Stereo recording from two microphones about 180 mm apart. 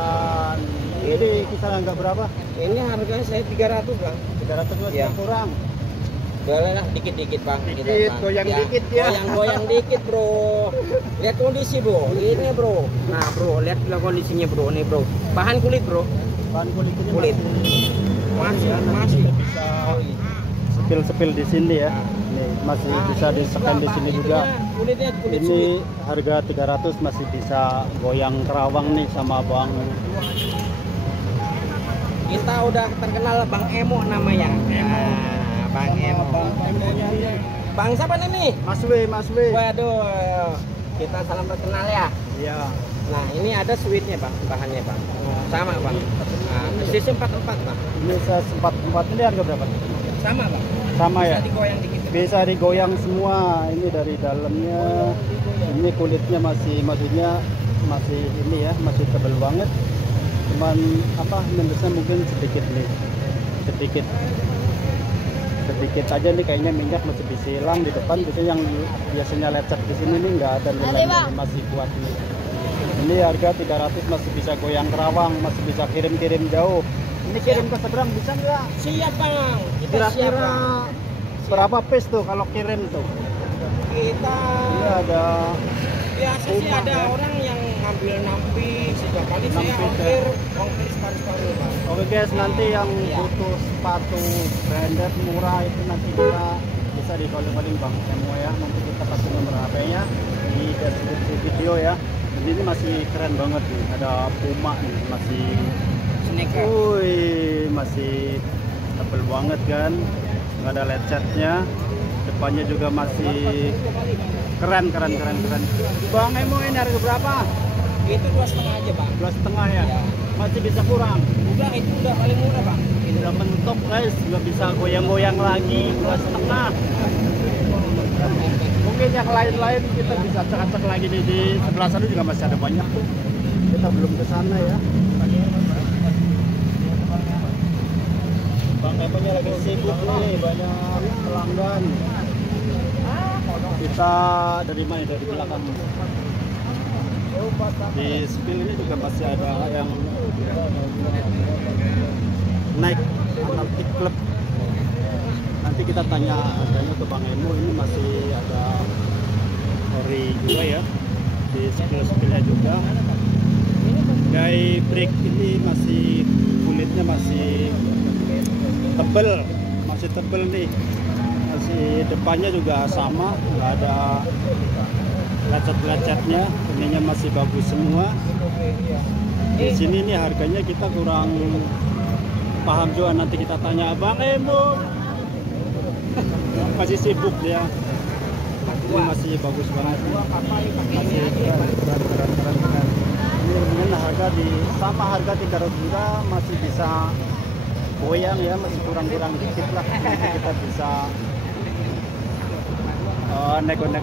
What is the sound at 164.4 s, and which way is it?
Speech, 50° right (ahead or behind).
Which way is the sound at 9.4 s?
25° right (ahead or behind).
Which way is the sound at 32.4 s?
25° right (ahead or behind).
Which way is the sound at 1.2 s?
20° left (ahead or behind).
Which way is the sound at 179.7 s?
35° right (ahead or behind).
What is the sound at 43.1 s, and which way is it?
Speech, 20° right (ahead or behind).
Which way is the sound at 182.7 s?
30° right (ahead or behind).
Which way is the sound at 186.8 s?
35° right (ahead or behind).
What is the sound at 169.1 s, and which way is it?
Speech, 40° right (ahead or behind).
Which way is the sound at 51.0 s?
10° left (ahead or behind).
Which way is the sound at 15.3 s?
5° right (ahead or behind).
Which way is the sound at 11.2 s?
20° right (ahead or behind).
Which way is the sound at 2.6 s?
20° right (ahead or behind).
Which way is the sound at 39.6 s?
25° right (ahead or behind).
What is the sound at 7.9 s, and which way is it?
Speech, 15° left (ahead or behind).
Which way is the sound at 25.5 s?
20° left (ahead or behind).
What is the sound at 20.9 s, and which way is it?
Speech, 10° left (ahead or behind).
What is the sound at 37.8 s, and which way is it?
Speech, 20° right (ahead or behind).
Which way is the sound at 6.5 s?
25° right (ahead or behind).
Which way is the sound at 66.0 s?
20° left (ahead or behind).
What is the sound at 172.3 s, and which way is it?
Speech, 45° right (ahead or behind).